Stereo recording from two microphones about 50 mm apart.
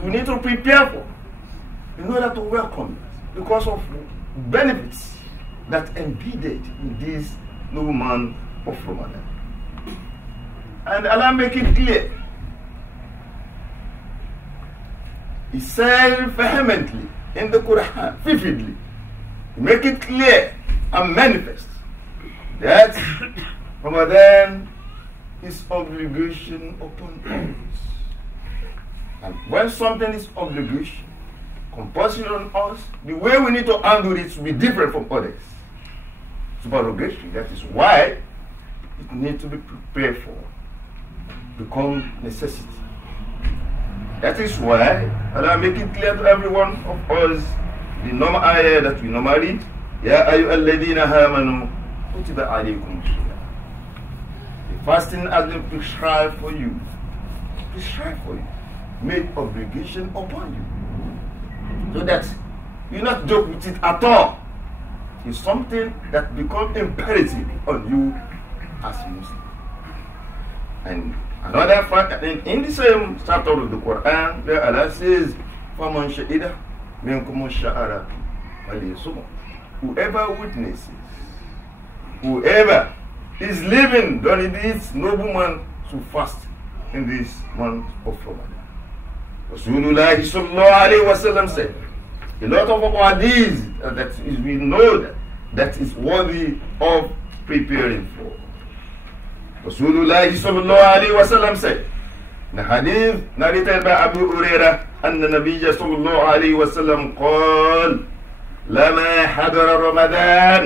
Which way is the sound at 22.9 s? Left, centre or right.
Right.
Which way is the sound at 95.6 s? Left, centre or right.
Left.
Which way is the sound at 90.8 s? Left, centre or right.
Left.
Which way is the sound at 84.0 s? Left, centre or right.
Left.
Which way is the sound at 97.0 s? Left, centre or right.
Right.